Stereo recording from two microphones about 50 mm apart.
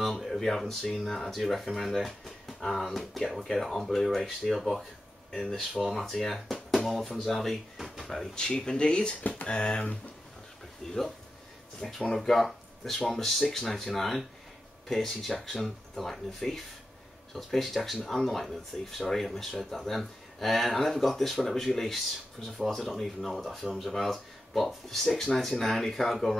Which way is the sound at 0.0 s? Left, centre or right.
Centre.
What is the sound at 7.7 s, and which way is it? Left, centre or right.
Drawer open or close, centre.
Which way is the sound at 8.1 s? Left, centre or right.
Centre.